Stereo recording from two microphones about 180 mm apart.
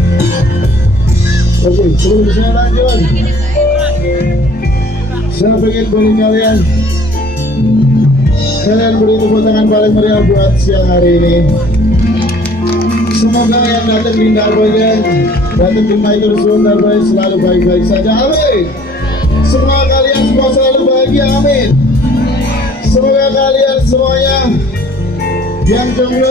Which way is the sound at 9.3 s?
55° left (ahead or behind).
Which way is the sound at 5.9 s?
60° left (ahead or behind).